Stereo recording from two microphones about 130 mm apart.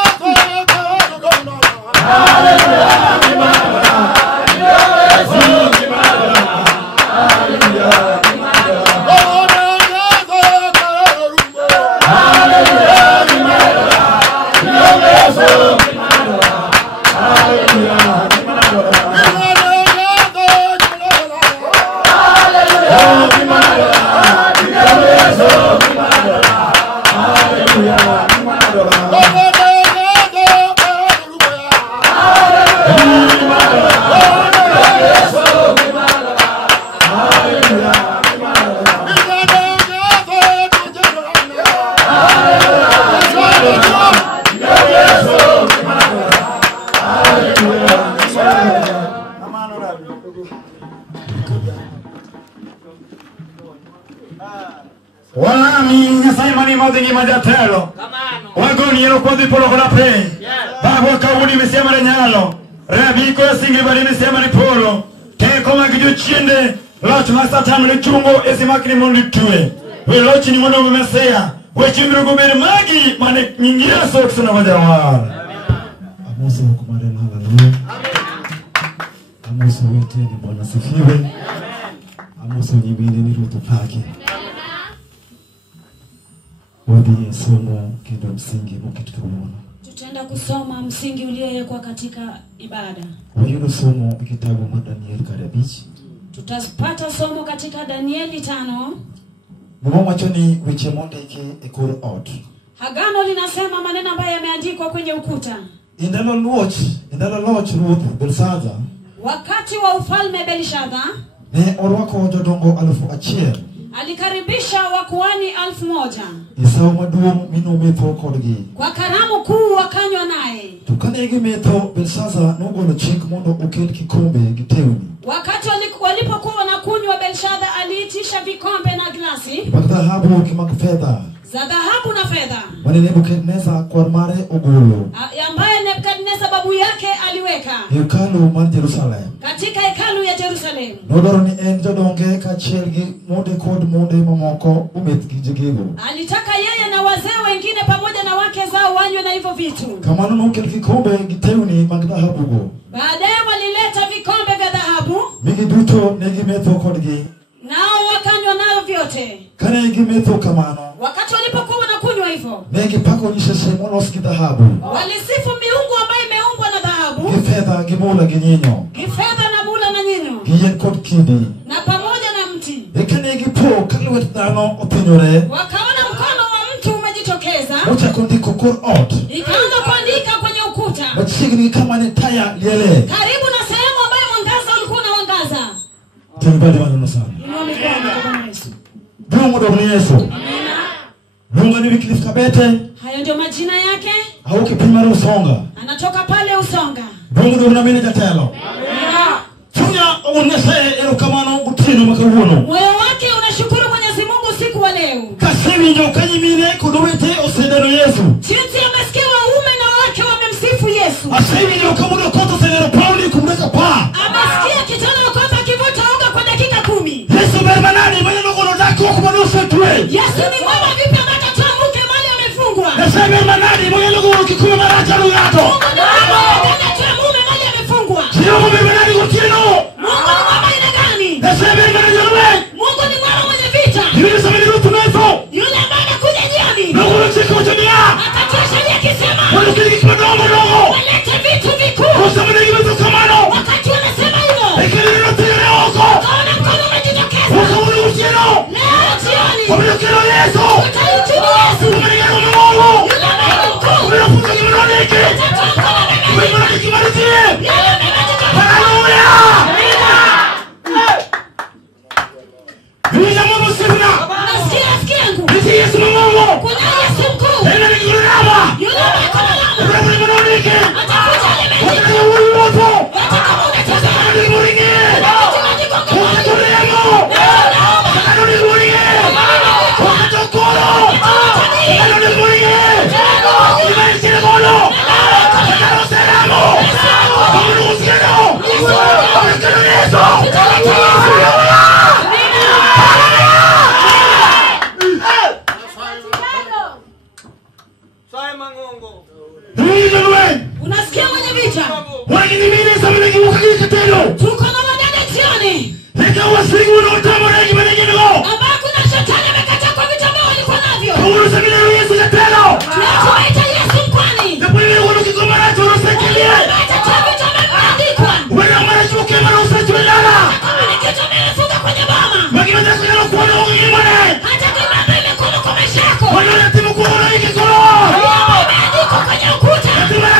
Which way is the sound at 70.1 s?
40° right (ahead or behind).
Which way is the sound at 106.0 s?
40° right (ahead or behind).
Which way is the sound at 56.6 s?
40° right (ahead or behind).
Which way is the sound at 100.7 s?
35° right (ahead or behind).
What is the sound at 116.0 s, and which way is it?
A man's voice, 35° right (ahead or behind).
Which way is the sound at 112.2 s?
35° right (ahead or behind).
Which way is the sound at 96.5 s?
35° right (ahead or behind).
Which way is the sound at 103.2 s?
35° right (ahead or behind).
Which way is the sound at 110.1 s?
35° right (ahead or behind).